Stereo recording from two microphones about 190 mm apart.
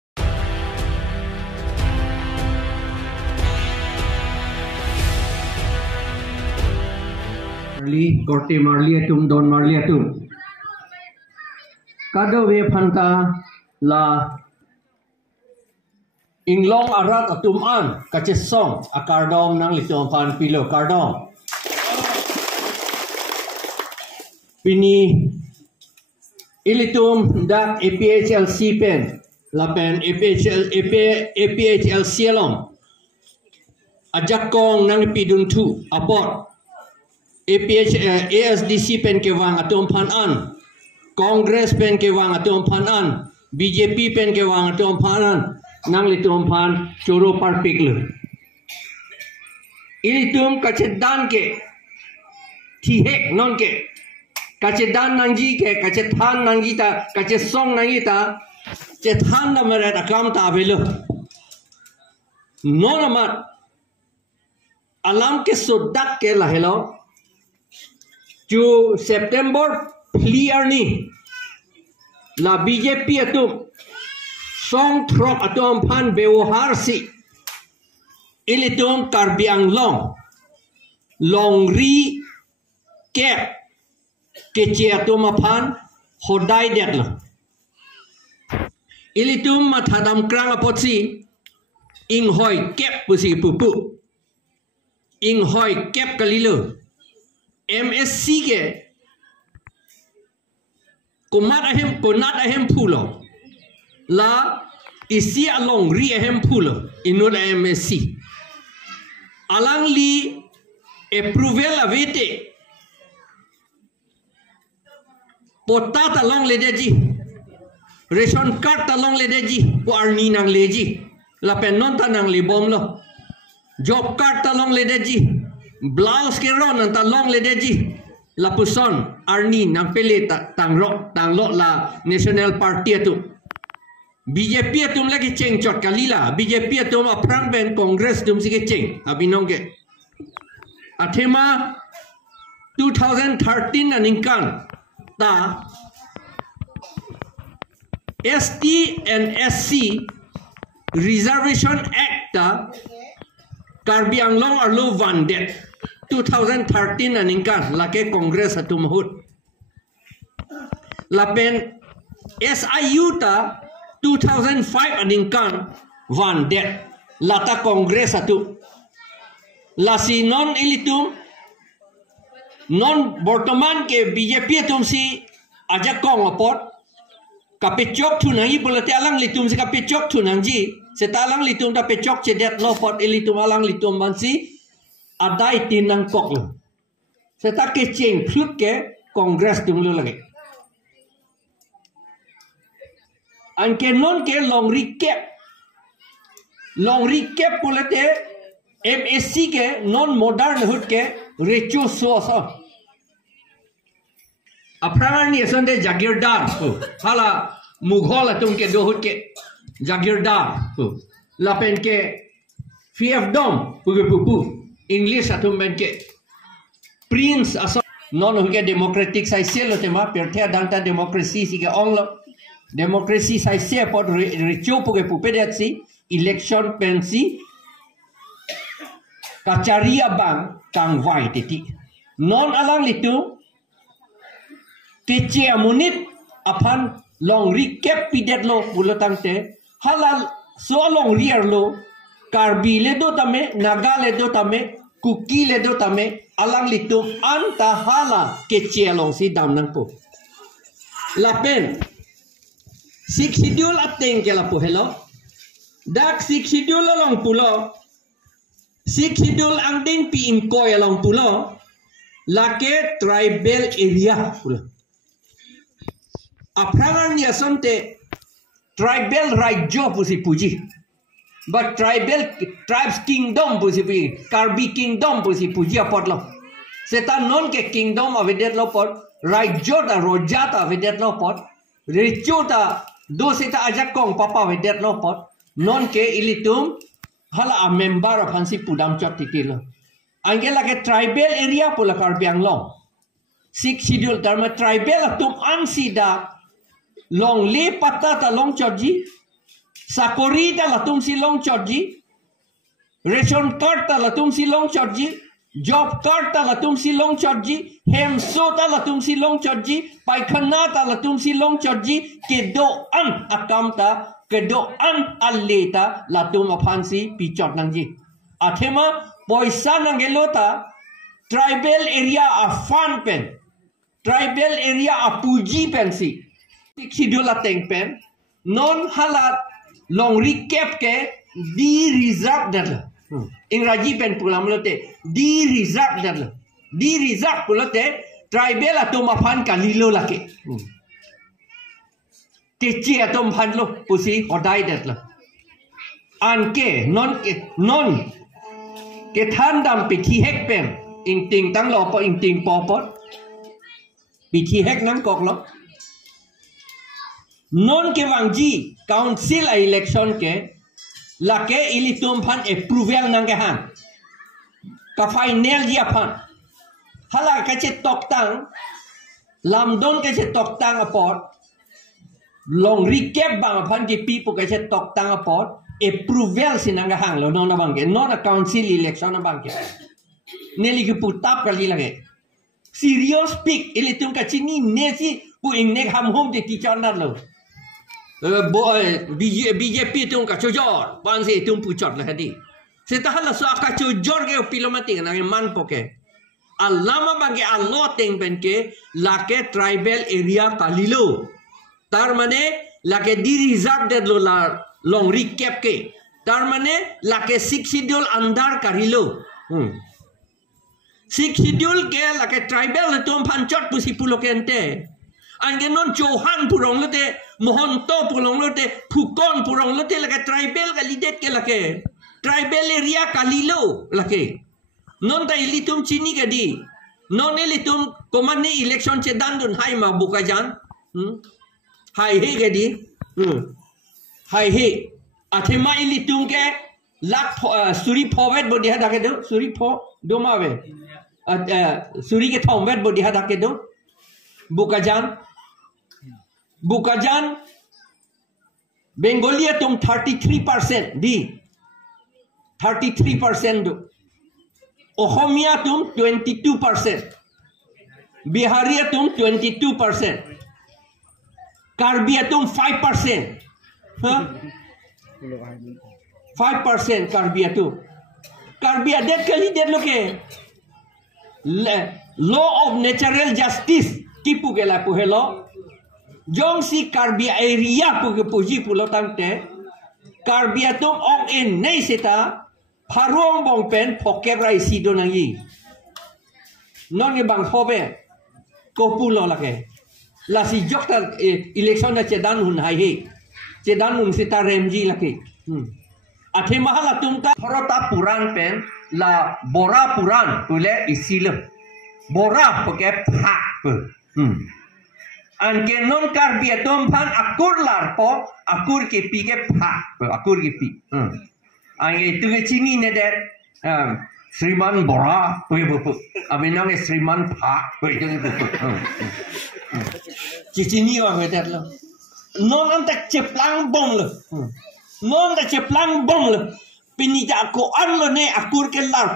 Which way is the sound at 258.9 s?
55° right (ahead or behind).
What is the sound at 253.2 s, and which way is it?
A man's voice, 75° right (ahead or behind).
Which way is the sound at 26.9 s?
40° right (ahead or behind).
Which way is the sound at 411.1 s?
90° right.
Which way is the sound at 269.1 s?
15° right (ahead or behind).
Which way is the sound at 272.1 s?
20° right (ahead or behind).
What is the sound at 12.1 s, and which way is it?
A man's voice, 30° right (ahead or behind).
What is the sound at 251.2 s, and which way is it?
Speech, 65° right (ahead or behind).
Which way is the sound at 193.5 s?
40° right (ahead or behind).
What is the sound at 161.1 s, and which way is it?
A man's voice, 90° right.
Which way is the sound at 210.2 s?
30° left (ahead or behind).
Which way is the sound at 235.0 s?
40° right (ahead or behind).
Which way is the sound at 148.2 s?
90° right.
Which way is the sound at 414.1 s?
90° right.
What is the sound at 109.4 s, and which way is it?
Speech, 90° right.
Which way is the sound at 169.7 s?
40° right (ahead or behind).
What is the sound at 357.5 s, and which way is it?
A man's voice, 40° right (ahead or behind).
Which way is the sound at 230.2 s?
40° right (ahead or behind).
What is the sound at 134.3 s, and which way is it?
A man's voice, 90° right.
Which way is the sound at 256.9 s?
65° right (ahead or behind).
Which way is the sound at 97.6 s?
90° right.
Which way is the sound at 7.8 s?
40° right (ahead or behind).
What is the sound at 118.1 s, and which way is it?
A man's voice, 90° right.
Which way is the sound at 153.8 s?
90° right.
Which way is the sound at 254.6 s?
70° right (ahead or behind).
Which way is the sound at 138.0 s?
90° right.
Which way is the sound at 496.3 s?
40° right (ahead or behind).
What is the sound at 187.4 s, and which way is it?
Speech, 40° right (ahead or behind).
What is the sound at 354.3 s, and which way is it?
A man's voice, 40° right (ahead or behind).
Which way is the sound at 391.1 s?
90° right.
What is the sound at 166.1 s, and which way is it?
A man's voice, 35° right (ahead or behind).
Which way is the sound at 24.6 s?
45° right (ahead or behind).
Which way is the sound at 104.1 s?
90° right.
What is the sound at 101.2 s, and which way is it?
Speech, 90° right.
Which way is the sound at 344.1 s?
35° right (ahead or behind).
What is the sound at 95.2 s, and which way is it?
Speech, 90° right.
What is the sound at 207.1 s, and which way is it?
A man's voice, 35° left (ahead or behind).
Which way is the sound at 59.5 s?
45° right (ahead or behind).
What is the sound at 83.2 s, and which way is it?
A man's voice, 40° right (ahead or behind).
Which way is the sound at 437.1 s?
40° right (ahead or behind).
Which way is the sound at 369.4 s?
40° right (ahead or behind).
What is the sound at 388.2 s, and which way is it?
A man's voice, 40° right (ahead or behind).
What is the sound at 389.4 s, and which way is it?
A man's voice, 90° right.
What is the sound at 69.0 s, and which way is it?
A man's voice, 20° right (ahead or behind).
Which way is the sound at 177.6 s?
35° right (ahead or behind).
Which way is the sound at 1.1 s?
Centre (ahead or behind).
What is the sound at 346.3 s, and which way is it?
A man's voice, 20° right (ahead or behind).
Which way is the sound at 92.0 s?
90° right.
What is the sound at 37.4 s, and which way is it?
A man's voice, 40° right (ahead or behind).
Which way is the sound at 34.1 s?
40° right (ahead or behind).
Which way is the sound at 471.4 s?
35° right (ahead or behind).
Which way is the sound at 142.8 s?
90° right.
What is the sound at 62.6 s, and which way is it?
A woman's voice, 40° right (ahead or behind).